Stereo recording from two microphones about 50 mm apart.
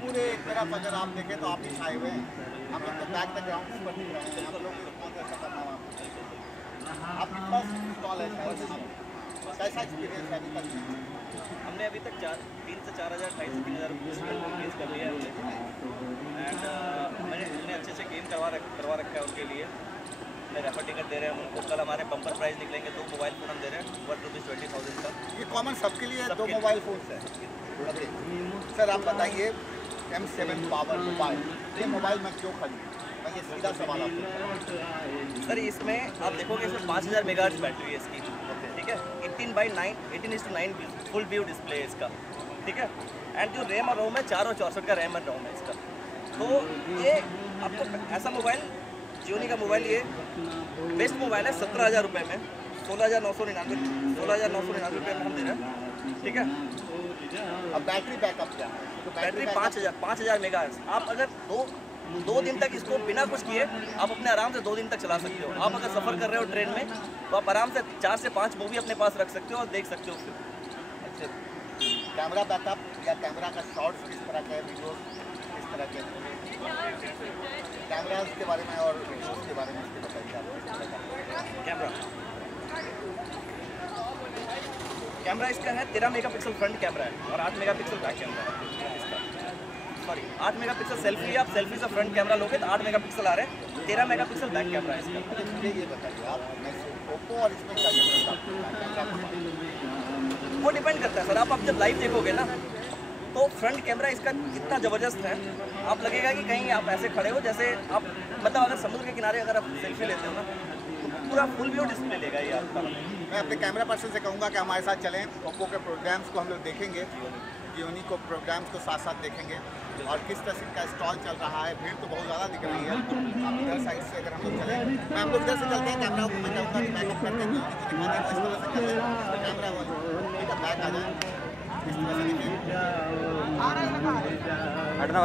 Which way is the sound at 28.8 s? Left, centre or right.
Centre.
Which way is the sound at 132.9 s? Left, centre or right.
Centre.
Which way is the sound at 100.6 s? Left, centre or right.
Centre.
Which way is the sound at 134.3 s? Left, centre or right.
Centre.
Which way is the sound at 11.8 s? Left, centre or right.
Centre.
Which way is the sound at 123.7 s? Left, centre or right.
Centre.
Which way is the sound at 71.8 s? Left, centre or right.
Centre.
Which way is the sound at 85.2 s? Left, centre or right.
Centre.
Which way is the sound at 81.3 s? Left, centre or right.
Centre.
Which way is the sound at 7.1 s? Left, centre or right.
Centre.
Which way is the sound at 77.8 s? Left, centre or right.
Centre.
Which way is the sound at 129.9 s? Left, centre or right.
Centre.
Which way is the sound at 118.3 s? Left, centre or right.
Centre.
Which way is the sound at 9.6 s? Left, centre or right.
Centre.